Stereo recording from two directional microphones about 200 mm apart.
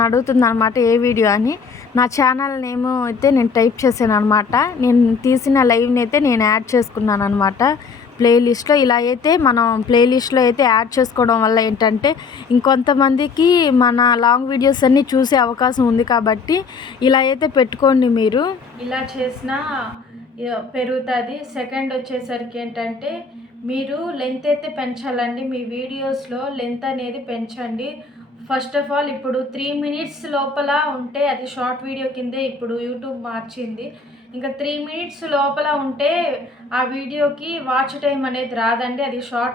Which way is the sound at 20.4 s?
Centre (ahead or behind).